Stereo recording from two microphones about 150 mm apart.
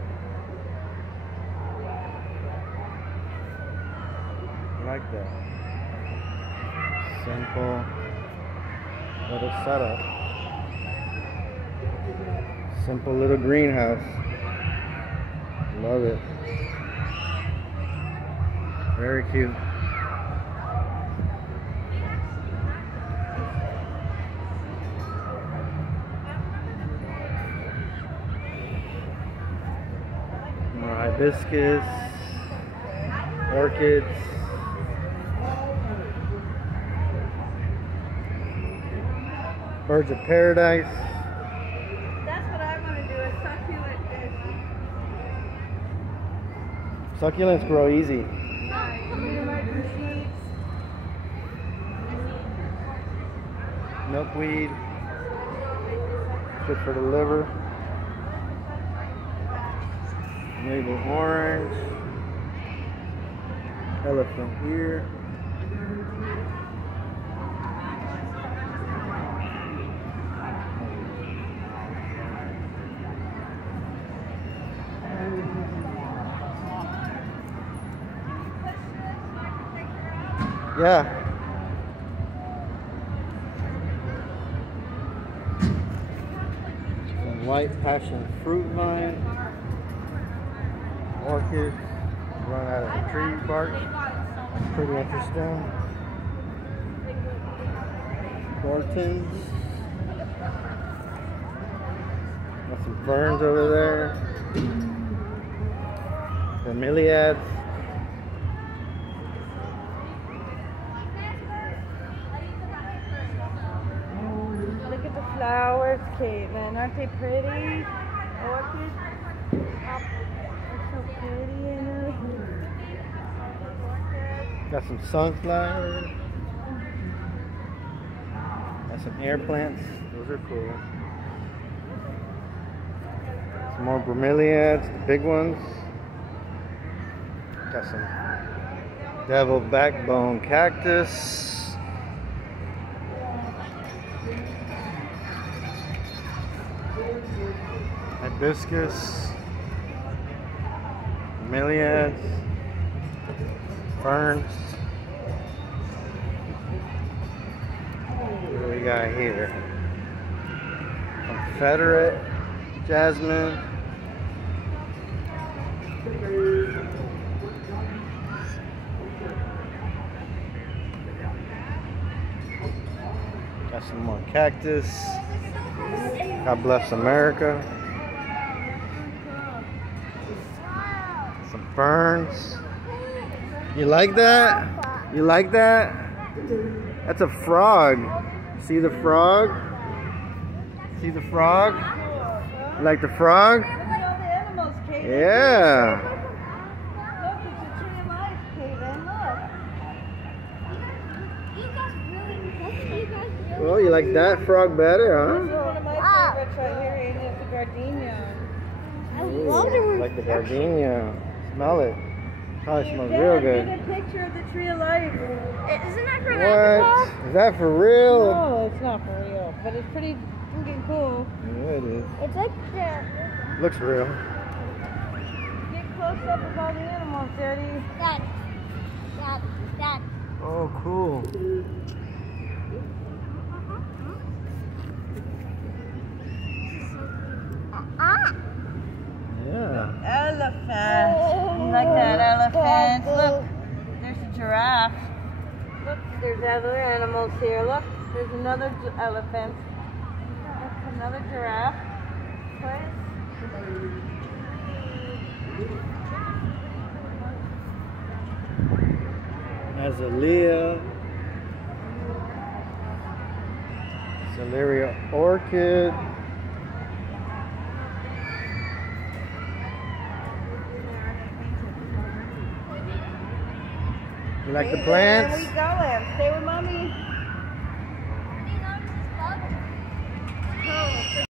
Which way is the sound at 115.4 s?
15° left (ahead or behind).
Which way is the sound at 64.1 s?
15° left (ahead or behind).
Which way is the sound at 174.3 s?
40° left (ahead or behind).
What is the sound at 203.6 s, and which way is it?
Speech, 30° left (ahead or behind).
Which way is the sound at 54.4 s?
10° left (ahead or behind).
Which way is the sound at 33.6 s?
30° left (ahead or behind).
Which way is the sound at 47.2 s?
30° left (ahead or behind).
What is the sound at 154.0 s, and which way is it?
Speech, 20° left (ahead or behind).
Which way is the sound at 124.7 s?
30° left (ahead or behind).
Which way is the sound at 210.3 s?
60° left (ahead or behind).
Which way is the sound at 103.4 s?
30° left (ahead or behind).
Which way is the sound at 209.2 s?
50° left (ahead or behind).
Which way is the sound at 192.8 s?
10° left (ahead or behind).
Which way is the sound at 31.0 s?
30° left (ahead or behind).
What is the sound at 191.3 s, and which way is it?
Speech, 20° left (ahead or behind).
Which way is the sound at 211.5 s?
10° left (ahead or behind).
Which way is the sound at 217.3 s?
20° left (ahead or behind).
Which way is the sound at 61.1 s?
10° left (ahead or behind).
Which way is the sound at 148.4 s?
35° left (ahead or behind).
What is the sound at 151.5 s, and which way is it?
Speech, 30° left (ahead or behind).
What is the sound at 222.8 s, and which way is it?
Speech, 15° left (ahead or behind).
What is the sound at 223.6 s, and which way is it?
Speech, 35° left (ahead or behind).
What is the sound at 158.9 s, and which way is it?
Speech, 25° left (ahead or behind).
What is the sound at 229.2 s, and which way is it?
Vehicle, 30° left (ahead or behind).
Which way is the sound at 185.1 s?
15° left (ahead or behind).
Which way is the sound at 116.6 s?
30° left (ahead or behind).